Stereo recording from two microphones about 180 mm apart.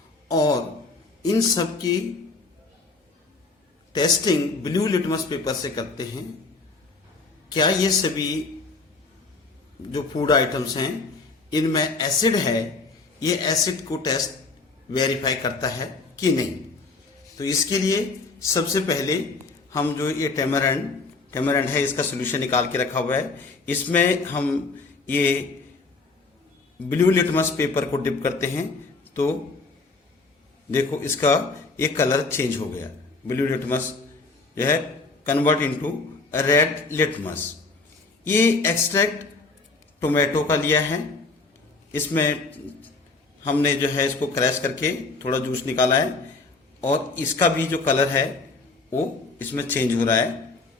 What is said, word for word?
और इन सब की टेस्टिंग ब्लू लिटमस पेपर से करते हैं। क्या ये सभी जो फूड आइटम्स हैं इनमें एसिड है, ये एसिड को टेस्ट वेरीफाई करता है कि नहीं। तो इसके लिए सबसे पहले हम जो ये टेमरंड टेमरंड है इसका सोल्यूशन निकाल के रखा हुआ है, इसमें हम ये ब्लू लिटमस पेपर को डिप करते हैं तो देखो इसका ये कलर चेंज हो गया। ब्लू लिटमस जो है कन्वर्ट इनटू रेड लिटमस। ये एक्सट्रैक्ट टोमेटो का लिया है, इसमें हमने जो है इसको क्रैश करके थोड़ा जूस निकाला है और इसका भी जो कलर है वो इसमें चेंज हो रहा है।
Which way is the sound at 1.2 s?
20° left (ahead or behind).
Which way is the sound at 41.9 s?
15° left (ahead or behind).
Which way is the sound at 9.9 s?
20° left (ahead or behind).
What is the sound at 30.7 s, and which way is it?
A man's voice, 15° left (ahead or behind).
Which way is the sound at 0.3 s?
20° left (ahead or behind).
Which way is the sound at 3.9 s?
20° left (ahead or behind).